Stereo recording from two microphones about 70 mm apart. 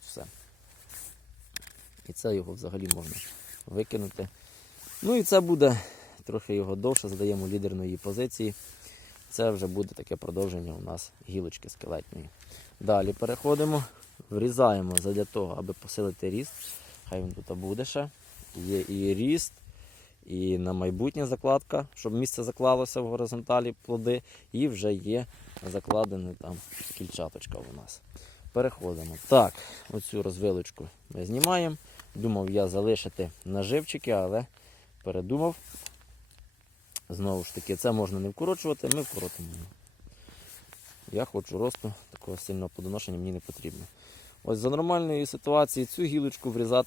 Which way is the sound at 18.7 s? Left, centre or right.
Left.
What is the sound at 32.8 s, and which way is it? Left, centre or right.
Speech, left.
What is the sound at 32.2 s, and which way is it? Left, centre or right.
Speech, left.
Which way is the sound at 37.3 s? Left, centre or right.
Left.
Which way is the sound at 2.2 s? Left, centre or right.
Left.